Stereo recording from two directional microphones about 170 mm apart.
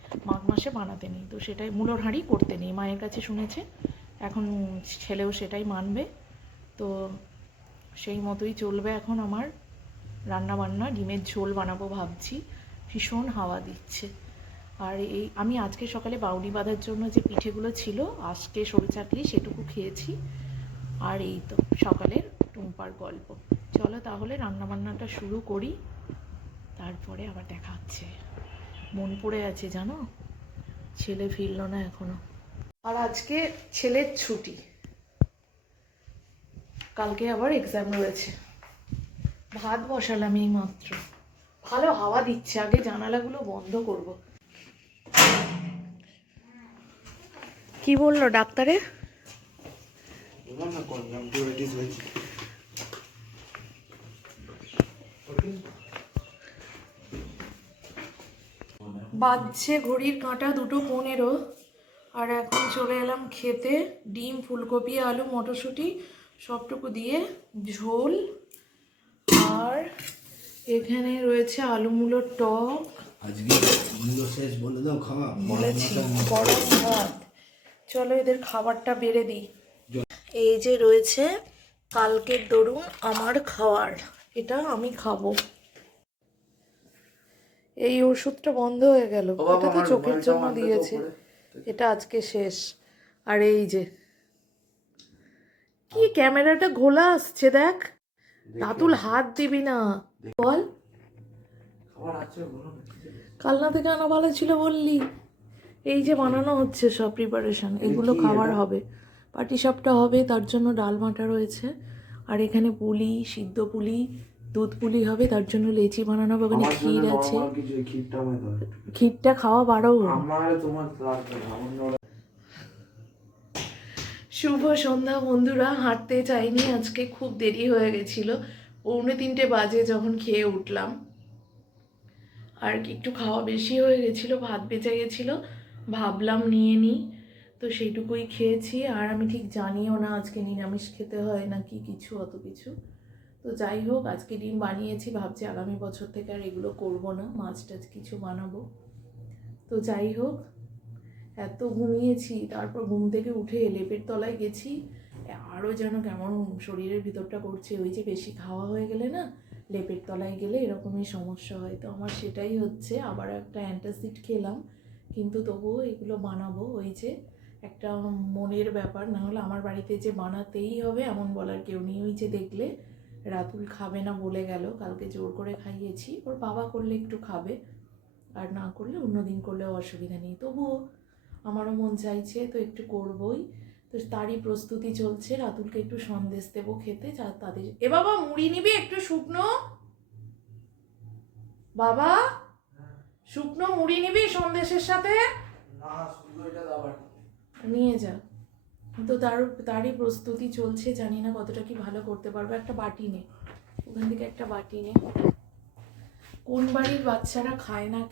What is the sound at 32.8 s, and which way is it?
A woman's voice, 15° right (ahead or behind).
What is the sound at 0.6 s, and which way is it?
A woman's voice, 5° right (ahead or behind).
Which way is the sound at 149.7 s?
15° right (ahead or behind).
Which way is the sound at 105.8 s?
10° right (ahead or behind).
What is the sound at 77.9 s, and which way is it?
Speech, 10° right (ahead or behind).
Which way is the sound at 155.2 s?
15° right (ahead or behind).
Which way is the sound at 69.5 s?
10° right (ahead or behind).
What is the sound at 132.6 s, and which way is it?
Speech, 5° right (ahead or behind).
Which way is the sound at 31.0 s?
10° right (ahead or behind).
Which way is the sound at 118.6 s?
20° right (ahead or behind).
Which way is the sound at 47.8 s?
10° right (ahead or behind).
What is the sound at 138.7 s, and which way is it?
A woman's voice, 10° right (ahead or behind).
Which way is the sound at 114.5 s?
10° right (ahead or behind).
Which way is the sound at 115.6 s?
20° right (ahead or behind).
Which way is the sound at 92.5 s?
Centre (ahead or behind).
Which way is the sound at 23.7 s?
10° right (ahead or behind).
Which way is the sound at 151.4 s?
15° right (ahead or behind).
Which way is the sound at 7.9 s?
10° right (ahead or behind).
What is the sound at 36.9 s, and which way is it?
A woman's voice, 10° right (ahead or behind).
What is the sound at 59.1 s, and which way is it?
Speech, centre (ahead or behind).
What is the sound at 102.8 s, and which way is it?
Speech, 20° right (ahead or behind).